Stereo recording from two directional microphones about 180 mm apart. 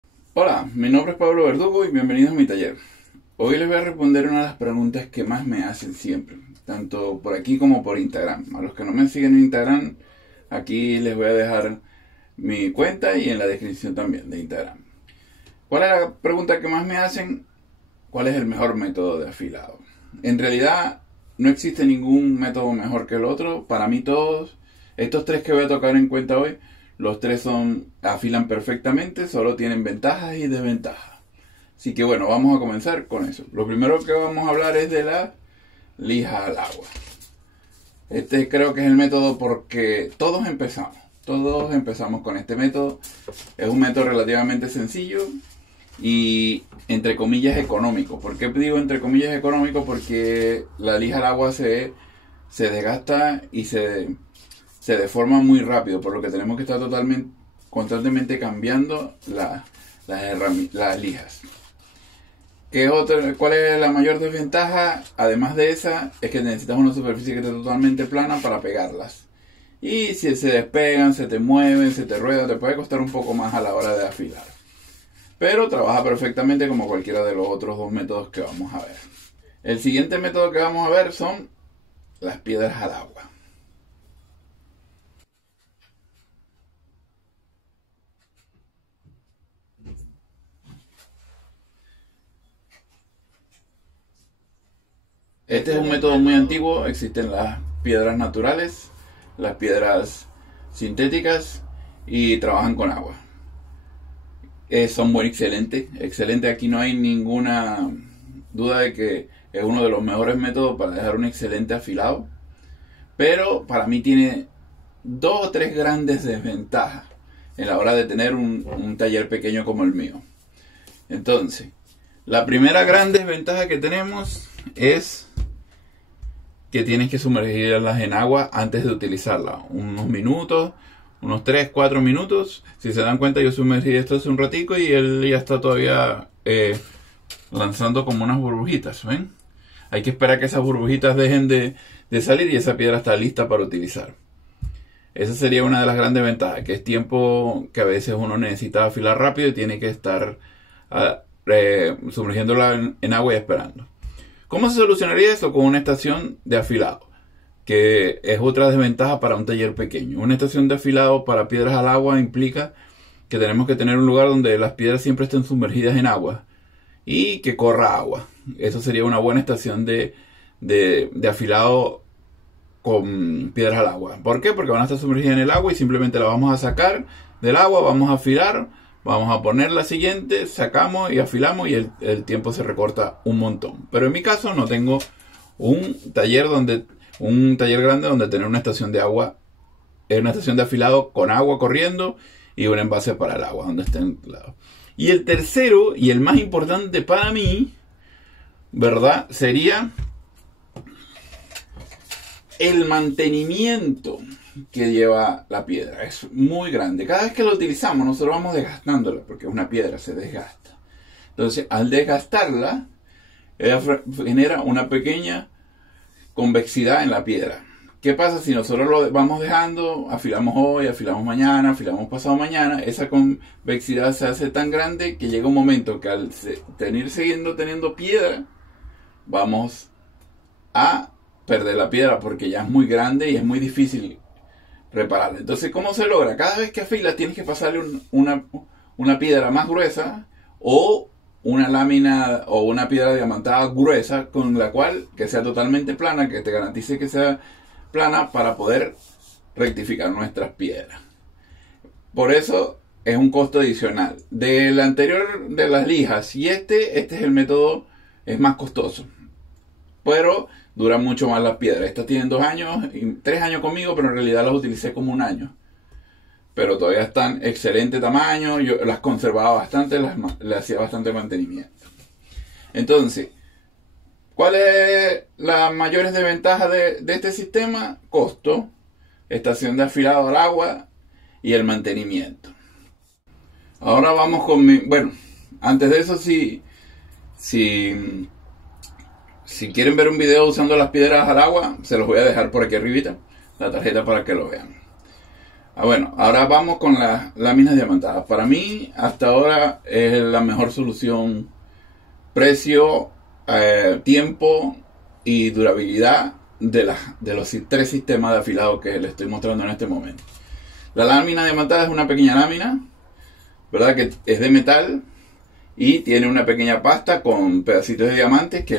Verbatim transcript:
Hola, mi nombre es Pablo Verdugo y bienvenidos a mi taller. Hoy les voy a responder una de las preguntas que más me hacen siempre, tanto por aquí como por Instagram. A los que no me siguen en Instagram, aquí les voy a dejar mi cuenta y en la descripción también de Instagram. ¿Cuál es la pregunta que más me hacen? ¿Cuál es el mejor método de afilado? En realidad no existe ningún método mejor que el otro. Para mí todos, estos tres que voy a tocar en cuenta hoy, los tres son afilan perfectamente, solo tienen ventajas y desventajas. Así que bueno, vamos a comenzar con eso. Lo primero que vamos a hablar es de la lija al agua. Este creo que es el método porque todos empezamos. Todos empezamos con este método. Es un método relativamente sencillo y entre comillas económico. ¿Por qué digo entre comillas económico? Porque la lija al agua se, se desgasta y se... se deforma muy rápido, por lo que tenemos que estar totalmente, constantemente cambiando la, las, las lijas. ¿Qué otra, ¿Cuál es la mayor desventaja? Además de esa, es que necesitas una superficie que esté totalmente plana para pegarlas. Y si se despegan, se te mueven, se te ruedan, te puede costar un poco más a la hora de afilar. Pero trabaja perfectamente como cualquiera de los otros dos métodos que vamos a ver. El siguiente método que vamos a ver son las piedras al agua. Este es un método muy antiguo. Existen las piedras naturales, las piedras sintéticas y trabajan con agua. Eh, son muy excelentes, excelente. Aquí no hay ninguna duda de que es uno de los mejores métodos para dejar un excelente afilado. Pero para mí tiene dos o tres grandes desventajas en la hora de tener un, un taller pequeño como el mío. Entonces, la primera gran desventaja que tenemos es que tienes que sumergirlas en agua antes de utilizarla. Unos minutos, unos tres, cuatro minutos. Si se dan cuenta, yo sumergí esto hace un ratico y él ya está todavía eh, lanzando como unas burbujitas, ¿ven? Hay que esperar que esas burbujitas dejen de, de salir y esa piedra está lista para utilizar. Esa sería una de las grandes ventajas, que es tiempo que a veces uno necesita afilar rápido y tiene que estar uh, eh, sumergiéndola en, en agua y esperando. ¿Cómo se solucionaría eso? Con una estación de afilado, que es otra desventaja para un taller pequeño. Una estación de afilado para piedras al agua implica que tenemos que tener un lugar donde las piedras siempre estén sumergidas en agua, y que corra agua. Eso sería una buena estación de, de, de afilado con piedras al agua. ¿Por qué? Porque van a estar sumergidas en el agua y simplemente la vamos a sacar del agua, vamos a afilar, vamos a poner la siguiente, sacamos y afilamos y el, el tiempo se recorta un montón. Pero en mi caso no tengo un taller donde un taller grande donde tener una estación de agua, una estación de afilado con agua corriendo y un envase para el agua donde estén lados. Y el tercero y el más importante para mí, ¿verdad? Sería el mantenimiento que lleva la piedra. Es muy grande. Cada vez que lo utilizamos nosotros vamos desgastándola porque una piedra se desgasta. Entonces al desgastarla ella genera una pequeña convexidad en la piedra. ¿Qué pasa si nosotros lo vamos dejando? Afilamos hoy, afilamos mañana, afilamos pasado mañana. Esa convexidad se hace tan grande que llega un momento que al tener, siguiendo teniendo piedra vamos a perder la piedra porque ya es muy grande y es muy difícil repararla. Entonces, ¿cómo se logra? Cada vez que afilas tienes que pasarle un, una, una piedra más gruesa o una lámina o una piedra diamantada gruesa con la cual que sea totalmente plana, que te garantice que sea plana para poder rectificar nuestras piedras. Por eso es un costo adicional. Del anterior de las lijas y este, este es el método, es más costoso, pero dura mucho más las piedras. Estas tienen dos años, tres años conmigo, pero en realidad las utilicé como un año. Pero todavía están excelente tamaño, yo las conservaba bastante, las, le hacía bastante mantenimiento. Entonces, ¿cuál es la mayor desventaja de, de este sistema? Costo, estación de afilado al agua y el mantenimiento. Ahora vamos con mi... Bueno, antes de eso, si, si, si quieren ver un video usando las piedras al agua, se los voy a dejar por aquí arribita, la tarjeta para que lo vean. Ah, bueno, ahora vamos con las láminas diamantadas. Para mí, hasta ahora es la mejor solución precio, eh, tiempo y durabilidad de, la, de los tres sistemas de afilado que les estoy mostrando en este momento. La lámina diamantada es una pequeña lámina, ¿verdad? Que es de metal y tiene una pequeña pasta con pedacitos de diamantes que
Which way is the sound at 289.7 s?
55° left (ahead or behind).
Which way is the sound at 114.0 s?
50° left (ahead or behind).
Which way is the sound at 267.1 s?
45° left (ahead or behind).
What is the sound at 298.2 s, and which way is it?
Speech, 55° left (ahead or behind).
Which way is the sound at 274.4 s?
50° left (ahead or behind).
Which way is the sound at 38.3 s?
50° left (ahead or behind).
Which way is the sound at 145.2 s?
40° left (ahead or behind).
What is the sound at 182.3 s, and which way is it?
Speech, 40° left (ahead or behind).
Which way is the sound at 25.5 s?
50° left (ahead or behind).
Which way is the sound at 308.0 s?
55° left (ahead or behind).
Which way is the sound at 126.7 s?
35° left (ahead or behind).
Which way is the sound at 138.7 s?
35° left (ahead or behind).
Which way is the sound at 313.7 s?
50° left (ahead or behind).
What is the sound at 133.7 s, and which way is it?
Speech, 40° left (ahead or behind).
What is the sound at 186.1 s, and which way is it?
Speech, 40° left (ahead or behind).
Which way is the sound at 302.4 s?
50° left (ahead or behind).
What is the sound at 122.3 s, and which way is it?
A man's voice, 45° left (ahead or behind).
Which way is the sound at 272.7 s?
50° left (ahead or behind).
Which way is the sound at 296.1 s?
55° left (ahead or behind).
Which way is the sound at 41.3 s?
50° left (ahead or behind).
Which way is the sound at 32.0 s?
55° left (ahead or behind).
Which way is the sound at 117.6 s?
50° left (ahead or behind).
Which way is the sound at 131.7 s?
35° left (ahead or behind).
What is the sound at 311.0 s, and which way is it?
Speech, 50° left (ahead or behind).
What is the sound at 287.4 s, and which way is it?
Speech, 50° left (ahead or behind).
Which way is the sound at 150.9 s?
40° left (ahead or behind).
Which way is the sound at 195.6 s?
40° left (ahead or behind).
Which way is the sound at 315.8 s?
50° left (ahead or behind).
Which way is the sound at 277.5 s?
50° left (ahead or behind).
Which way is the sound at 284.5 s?
50° left (ahead or behind).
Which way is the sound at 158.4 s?
40° left (ahead or behind).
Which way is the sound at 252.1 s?
55° left (ahead or behind).